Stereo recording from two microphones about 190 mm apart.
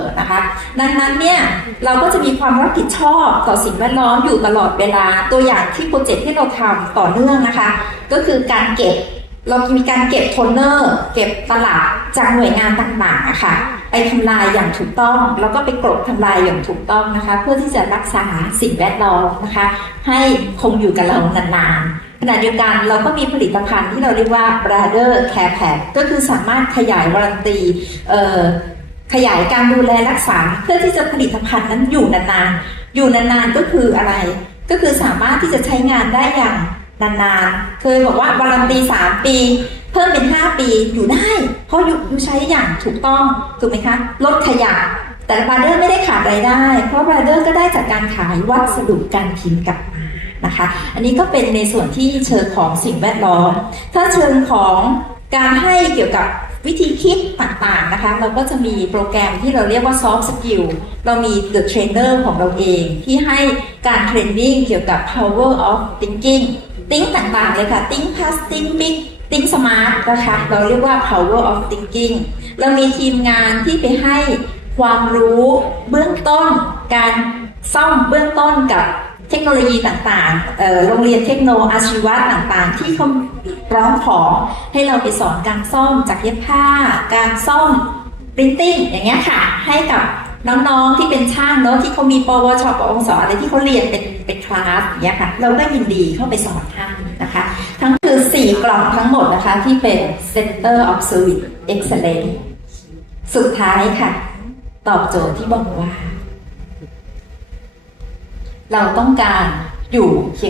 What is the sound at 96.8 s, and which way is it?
A woman's voice, 35° right (ahead or behind).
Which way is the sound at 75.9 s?
30° right (ahead or behind).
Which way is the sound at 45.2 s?
30° right (ahead or behind).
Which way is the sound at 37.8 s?
30° right (ahead or behind).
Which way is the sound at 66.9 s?
30° right (ahead or behind).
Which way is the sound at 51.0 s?
30° right (ahead or behind).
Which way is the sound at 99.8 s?
30° right (ahead or behind).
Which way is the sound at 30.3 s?
30° right (ahead or behind).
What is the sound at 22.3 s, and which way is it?
A woman's voice, 30° right (ahead or behind).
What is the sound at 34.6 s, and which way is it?
A woman's voice, 30° right (ahead or behind).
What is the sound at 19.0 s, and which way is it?
A woman's voice, 30° right (ahead or behind).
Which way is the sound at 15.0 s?
30° right (ahead or behind).